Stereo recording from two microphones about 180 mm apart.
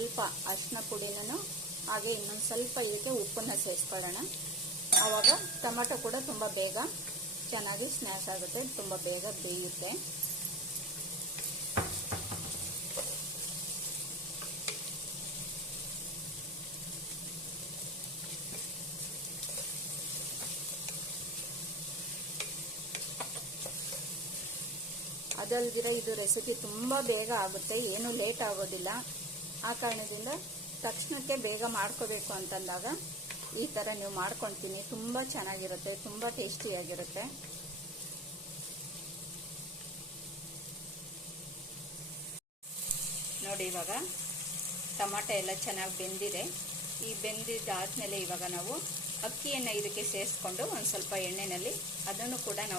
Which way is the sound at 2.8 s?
20° right (ahead or behind).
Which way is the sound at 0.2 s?
20° right (ahead or behind).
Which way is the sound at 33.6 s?
20° right (ahead or behind).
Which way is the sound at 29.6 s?
20° right (ahead or behind).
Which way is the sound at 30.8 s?
15° right (ahead or behind).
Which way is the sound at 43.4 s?
Centre (ahead or behind).